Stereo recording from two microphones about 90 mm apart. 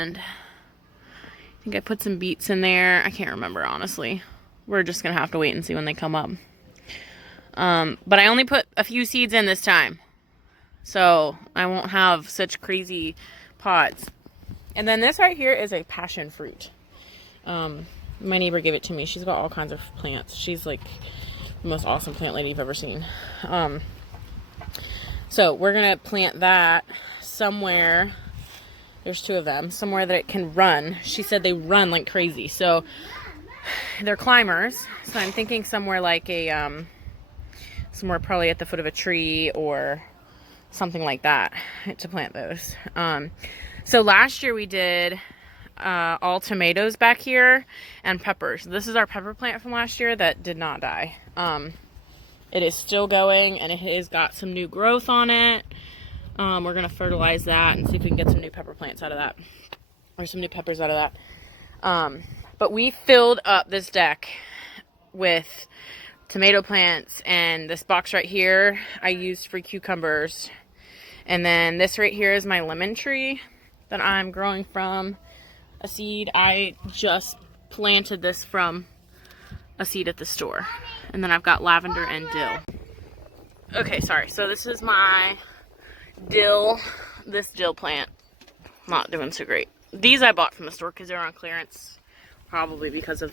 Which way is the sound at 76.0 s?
90° left.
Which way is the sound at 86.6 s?
40° left (ahead or behind).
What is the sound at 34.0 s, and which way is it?
Speech, 25° left (ahead or behind).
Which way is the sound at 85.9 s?
25° left (ahead or behind).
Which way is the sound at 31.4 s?
80° left.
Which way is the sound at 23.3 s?
35° left (ahead or behind).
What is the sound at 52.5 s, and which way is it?
Speech, 60° left (ahead or behind).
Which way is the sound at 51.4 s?
35° left (ahead or behind).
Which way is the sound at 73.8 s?
20° left (ahead or behind).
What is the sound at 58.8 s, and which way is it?
Speech, 75° left (ahead or behind).